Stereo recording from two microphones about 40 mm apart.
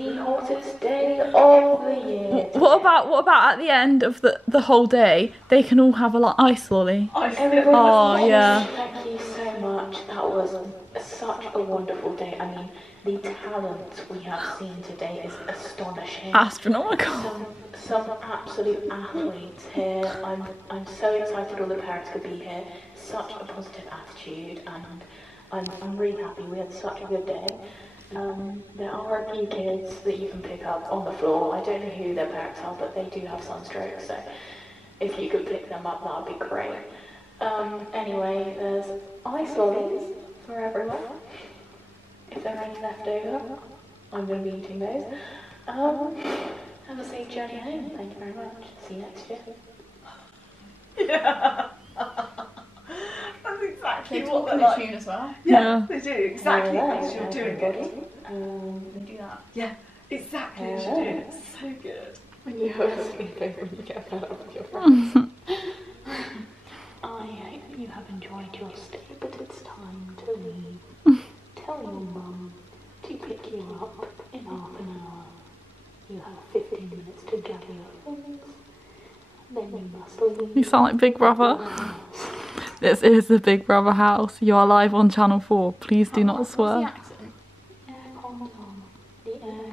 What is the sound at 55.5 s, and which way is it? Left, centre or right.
Speech, centre.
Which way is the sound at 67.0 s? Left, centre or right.
Centre.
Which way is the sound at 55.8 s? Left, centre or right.
Left.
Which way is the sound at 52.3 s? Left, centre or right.
Centre.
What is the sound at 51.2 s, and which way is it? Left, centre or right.
Chuckle, centre.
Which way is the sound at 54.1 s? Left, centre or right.
Centre.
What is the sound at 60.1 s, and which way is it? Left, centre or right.
A woman's voice, centre.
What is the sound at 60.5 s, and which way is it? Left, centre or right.
A woman's voice, centre.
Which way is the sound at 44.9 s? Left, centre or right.
Centre.